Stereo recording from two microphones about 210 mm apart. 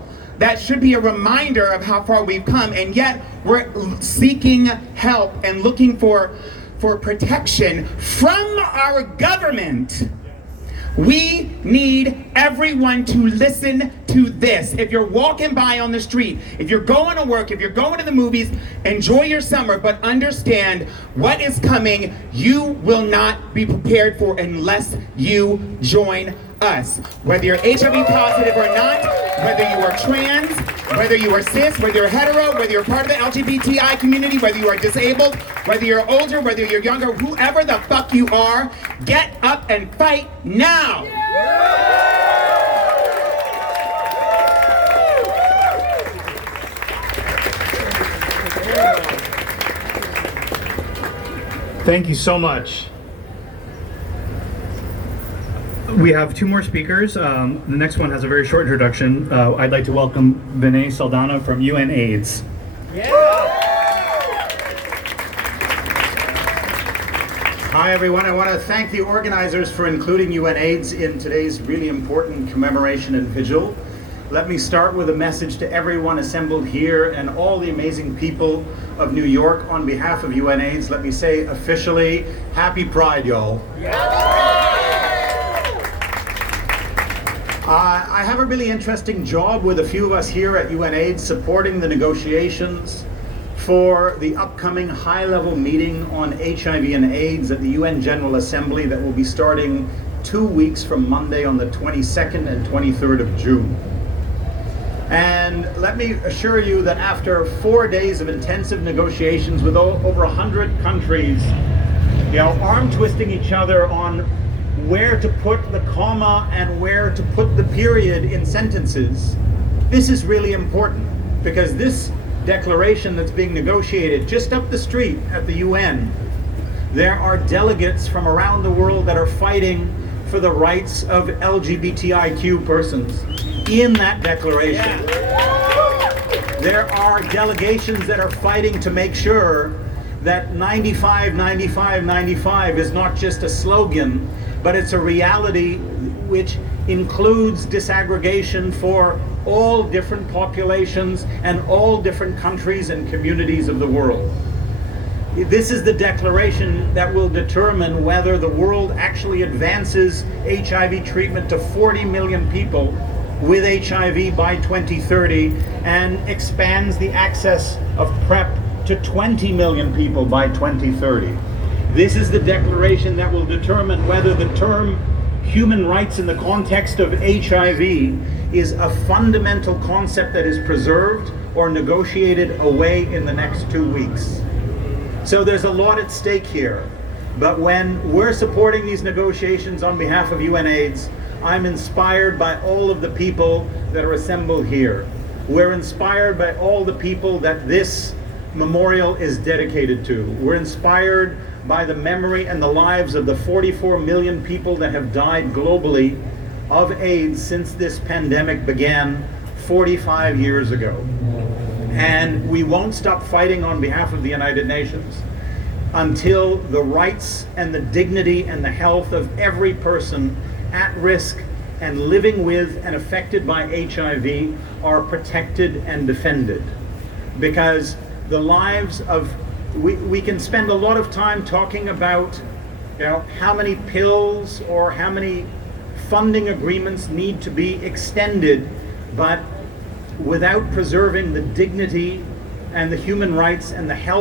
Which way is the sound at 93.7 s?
50° right (ahead or behind).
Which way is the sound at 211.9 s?
50° right (ahead or behind).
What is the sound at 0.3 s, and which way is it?
A man's voice, 45° right (ahead or behind).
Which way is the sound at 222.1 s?
50° right (ahead or behind).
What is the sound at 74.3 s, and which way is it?
A man's voice, 50° right (ahead or behind).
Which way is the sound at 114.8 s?
40° right (ahead or behind).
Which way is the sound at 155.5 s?
50° right (ahead or behind).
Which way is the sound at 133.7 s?
50° right (ahead or behind).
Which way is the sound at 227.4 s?
55° right (ahead or behind).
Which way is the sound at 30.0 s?
45° right (ahead or behind).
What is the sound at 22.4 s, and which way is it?
Speech, 50° right (ahead or behind).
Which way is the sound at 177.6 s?
45° right (ahead or behind).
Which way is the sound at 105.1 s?
45° right (ahead or behind).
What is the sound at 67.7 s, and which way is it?
A man's voice, 45° right (ahead or behind).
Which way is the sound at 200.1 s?
55° right (ahead or behind).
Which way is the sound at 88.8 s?
50° right (ahead or behind).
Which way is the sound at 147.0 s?
50° right (ahead or behind).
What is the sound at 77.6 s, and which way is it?
A man's voice, 50° right (ahead or behind).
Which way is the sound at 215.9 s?
50° right (ahead or behind).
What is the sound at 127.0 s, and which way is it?
Speech, 50° right (ahead or behind).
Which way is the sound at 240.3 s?
55° right (ahead or behind).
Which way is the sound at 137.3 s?
50° right (ahead or behind).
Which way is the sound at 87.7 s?
50° right (ahead or behind).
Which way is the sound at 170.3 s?
15° right (ahead or behind).